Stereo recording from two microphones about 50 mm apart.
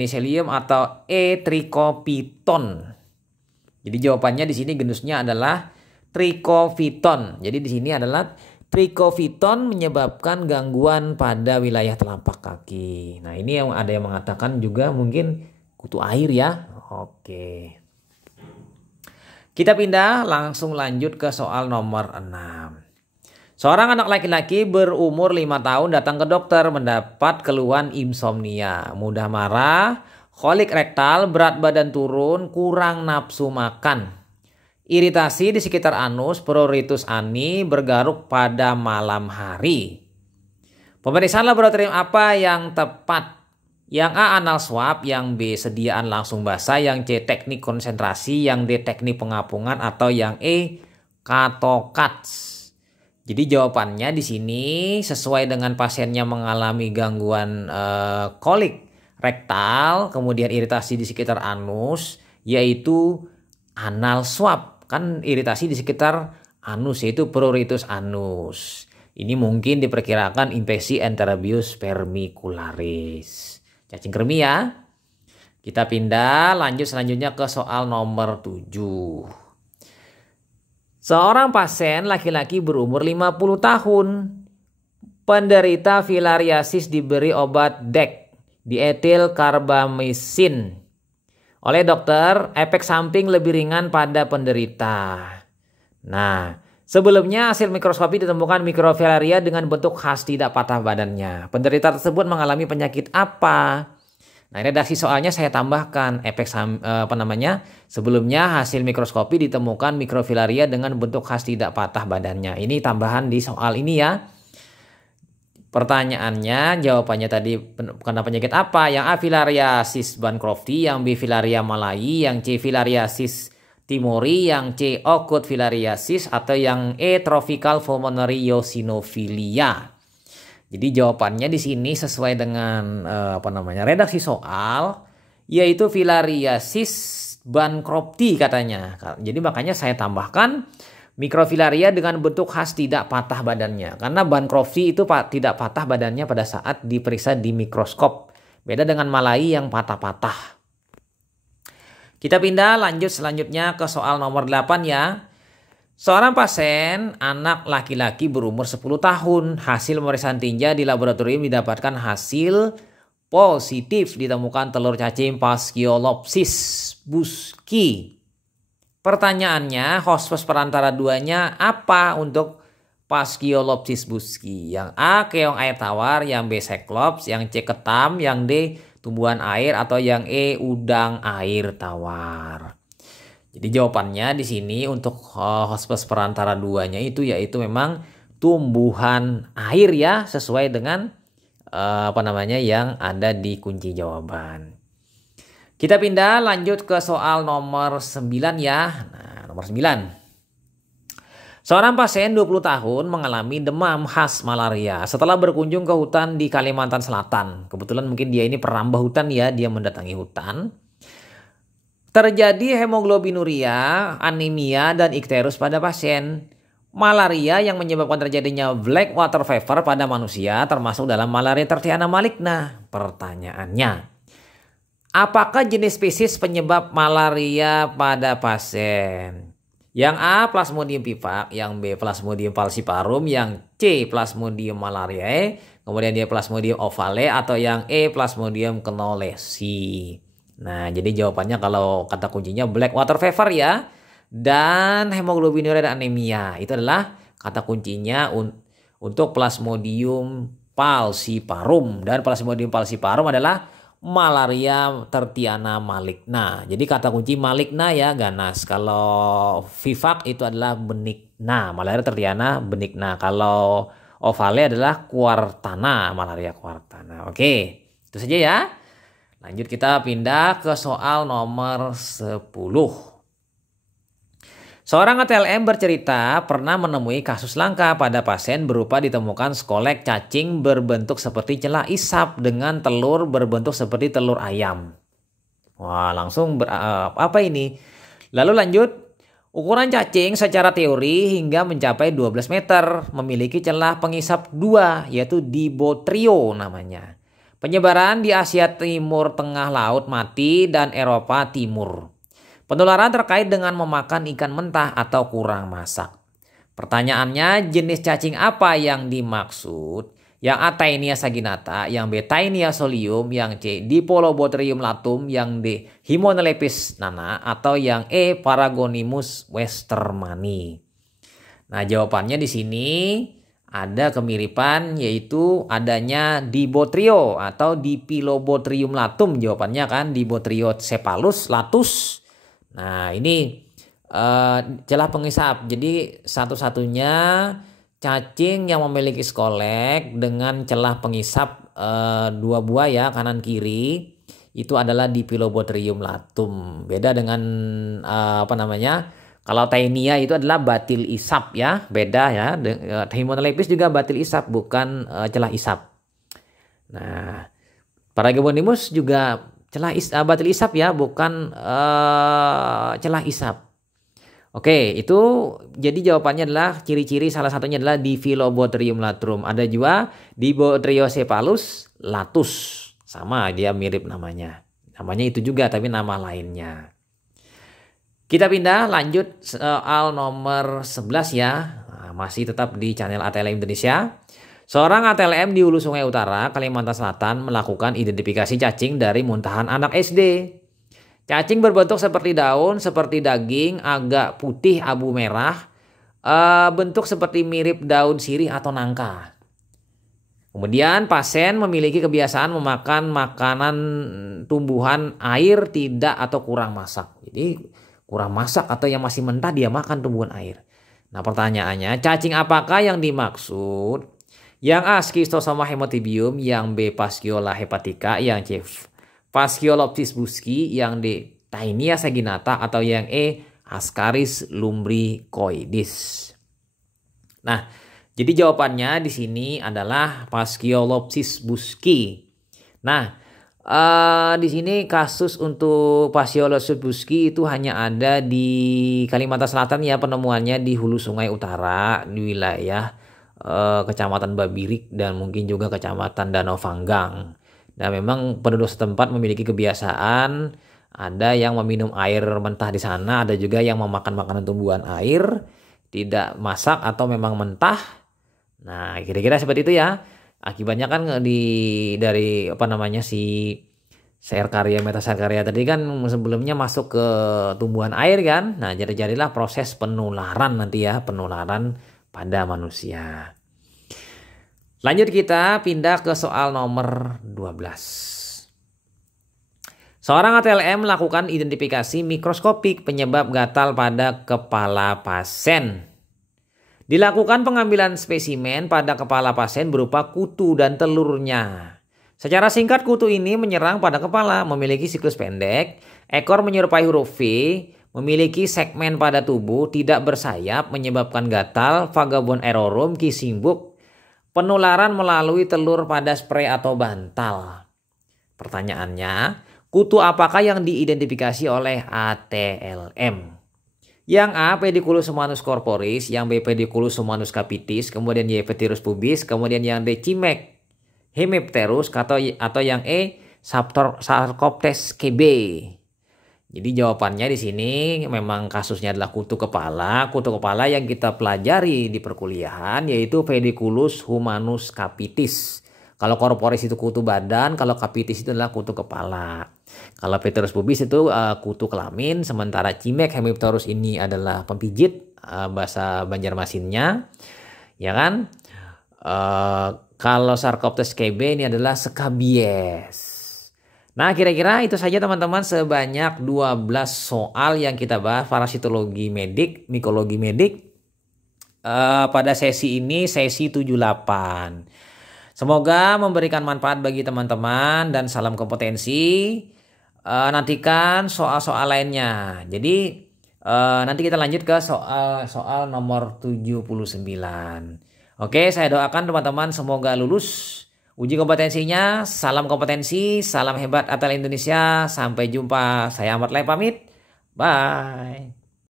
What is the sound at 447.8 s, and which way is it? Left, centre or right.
Speech, centre.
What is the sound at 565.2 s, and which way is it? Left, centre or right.
A man's voice, centre.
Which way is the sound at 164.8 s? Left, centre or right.
Centre.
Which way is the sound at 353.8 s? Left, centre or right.
Right.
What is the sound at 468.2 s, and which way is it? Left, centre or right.
Speech, centre.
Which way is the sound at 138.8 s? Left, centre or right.
Centre.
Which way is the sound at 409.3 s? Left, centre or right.
Left.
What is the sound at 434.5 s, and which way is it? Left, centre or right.
Speech, centre.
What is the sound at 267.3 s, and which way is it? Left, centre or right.
Speech, centre.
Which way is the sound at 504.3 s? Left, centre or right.
Left.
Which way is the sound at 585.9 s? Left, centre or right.
Right.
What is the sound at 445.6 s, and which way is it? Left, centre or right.
Speech, centre.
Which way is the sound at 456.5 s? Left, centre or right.
Centre.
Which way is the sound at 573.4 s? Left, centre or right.
Left.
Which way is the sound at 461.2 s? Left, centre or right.
Centre.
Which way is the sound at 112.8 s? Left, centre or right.
Left.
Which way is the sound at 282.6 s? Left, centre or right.
Centre.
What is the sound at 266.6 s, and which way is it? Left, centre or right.
Speech, right.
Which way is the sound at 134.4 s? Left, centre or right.
Centre.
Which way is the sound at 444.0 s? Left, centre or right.
Centre.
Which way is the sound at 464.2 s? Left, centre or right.
Right.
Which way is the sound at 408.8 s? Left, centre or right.
Left.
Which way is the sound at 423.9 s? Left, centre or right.
Centre.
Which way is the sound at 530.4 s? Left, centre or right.
Left.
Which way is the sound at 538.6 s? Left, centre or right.
Left.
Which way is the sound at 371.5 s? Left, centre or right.
Centre.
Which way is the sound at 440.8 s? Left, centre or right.
Centre.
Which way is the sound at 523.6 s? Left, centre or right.
Right.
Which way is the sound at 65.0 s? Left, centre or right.
Centre.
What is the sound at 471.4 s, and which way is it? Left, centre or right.
Speech, centre.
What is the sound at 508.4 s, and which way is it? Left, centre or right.
Speech, centre.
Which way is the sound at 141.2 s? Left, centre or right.
Centre.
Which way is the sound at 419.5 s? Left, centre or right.
Centre.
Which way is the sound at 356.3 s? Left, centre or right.
Right.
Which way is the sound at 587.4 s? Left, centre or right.
Right.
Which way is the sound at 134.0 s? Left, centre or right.
Right.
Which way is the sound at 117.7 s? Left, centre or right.
Centre.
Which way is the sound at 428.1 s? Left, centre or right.
Centre.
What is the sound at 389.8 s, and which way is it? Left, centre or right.
A man's voice, left.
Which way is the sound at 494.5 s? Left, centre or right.
Centre.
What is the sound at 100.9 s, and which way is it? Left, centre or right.
Speech, centre.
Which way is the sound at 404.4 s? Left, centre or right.
Centre.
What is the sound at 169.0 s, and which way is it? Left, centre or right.
Speech, centre.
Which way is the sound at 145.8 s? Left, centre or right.
Right.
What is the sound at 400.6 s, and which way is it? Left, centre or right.
Speech, centre.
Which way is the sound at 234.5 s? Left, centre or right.
Centre.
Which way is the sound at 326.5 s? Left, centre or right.
Centre.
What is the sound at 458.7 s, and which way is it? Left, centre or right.
Speech, left.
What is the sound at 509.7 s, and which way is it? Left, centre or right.
Speech, centre.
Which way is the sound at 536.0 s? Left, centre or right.
Left.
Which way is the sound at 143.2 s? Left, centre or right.
Left.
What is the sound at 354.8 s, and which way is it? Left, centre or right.
Speech, right.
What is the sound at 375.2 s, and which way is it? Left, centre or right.
Speech, centre.